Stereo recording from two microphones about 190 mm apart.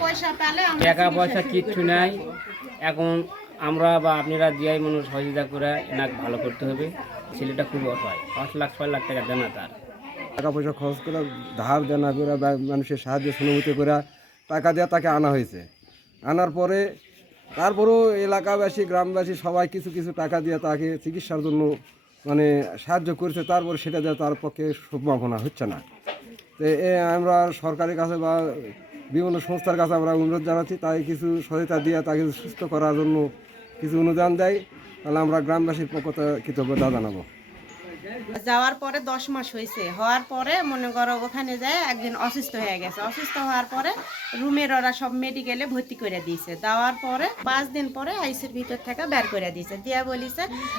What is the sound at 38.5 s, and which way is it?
Speech, 10° right (ahead or behind).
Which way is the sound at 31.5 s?
20° right (ahead or behind).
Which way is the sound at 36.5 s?
15° right (ahead or behind).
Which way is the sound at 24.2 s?
20° right (ahead or behind).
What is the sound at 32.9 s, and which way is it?
Speech, 20° right (ahead or behind).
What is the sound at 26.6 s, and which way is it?
Speech, 5° right (ahead or behind).